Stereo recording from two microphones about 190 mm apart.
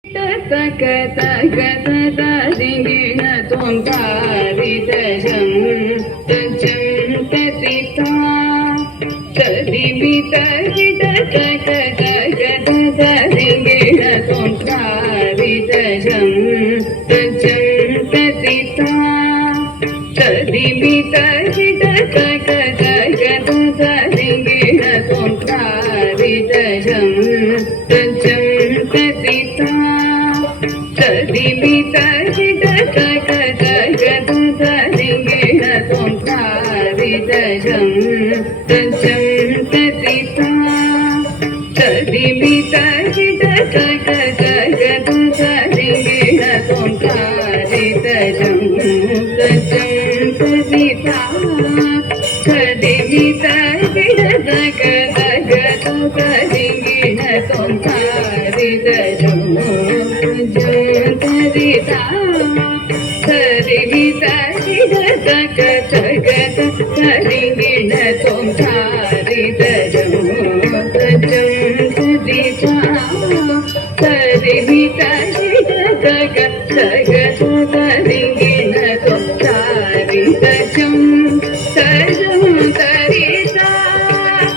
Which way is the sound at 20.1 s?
40° left (ahead or behind).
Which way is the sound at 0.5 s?
25° left (ahead or behind).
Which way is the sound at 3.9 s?
35° left (ahead or behind).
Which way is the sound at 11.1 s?
35° left (ahead or behind).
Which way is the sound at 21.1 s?
40° left (ahead or behind).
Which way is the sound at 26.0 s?
45° left (ahead or behind).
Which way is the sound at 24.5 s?
45° left (ahead or behind).